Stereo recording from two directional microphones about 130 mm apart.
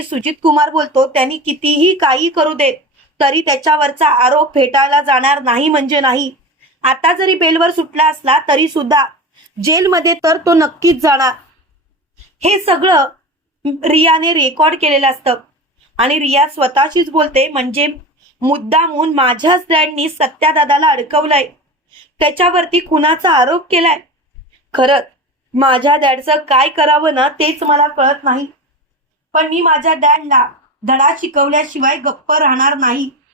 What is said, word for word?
सुजित कुमार बोलतो, त्यांनी कितीही काही करू देत तरी त्याच्यावरचा आरोप फेटाळला जाणार नाही म्हणजे नाही. आता जरी बेलवर सुटला असला तरी सुद्धा जेलमध्ये तर तो नक्कीच जाणार. हे सगळं रियाने रेकॉर्ड केलेलं असतं आणि रिया स्वतःशीच बोलते, म्हणजे मुद्दामून माझ्याच डॅडनी सत्यादादाला अडकवलंय, त्याच्यावरती खुनाचा आरोप केलाय. खरंच माझ्या डॅडचं काय करावं ना तेच मला कळत नाही, पण मी माझ्या डॅडला धडा शिकवल्याशिवाय गप्प राहणार नाही.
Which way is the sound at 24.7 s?
40° right (ahead or behind).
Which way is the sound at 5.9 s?
35° right (ahead or behind).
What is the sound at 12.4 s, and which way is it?
A woman's voice, 50° right (ahead or behind).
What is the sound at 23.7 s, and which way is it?
A woman's voice, 50° right (ahead or behind).